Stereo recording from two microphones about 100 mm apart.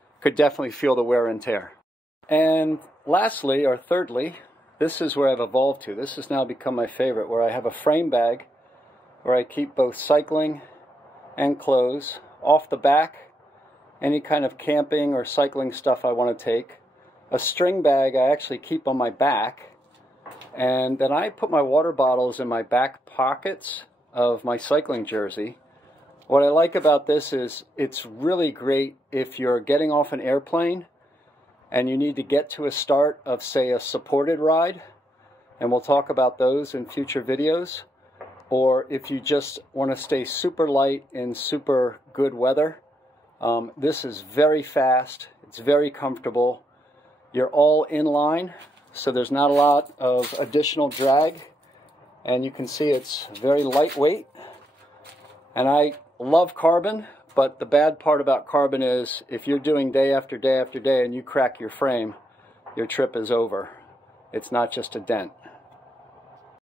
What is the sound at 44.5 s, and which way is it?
Speech, 30° left (ahead or behind).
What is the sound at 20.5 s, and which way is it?
Speech, 20° left (ahead or behind).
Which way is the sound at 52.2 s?
35° left (ahead or behind).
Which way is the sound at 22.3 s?
15° left (ahead or behind).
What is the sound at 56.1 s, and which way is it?
Speech, 5° left (ahead or behind).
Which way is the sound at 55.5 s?
20° left (ahead or behind).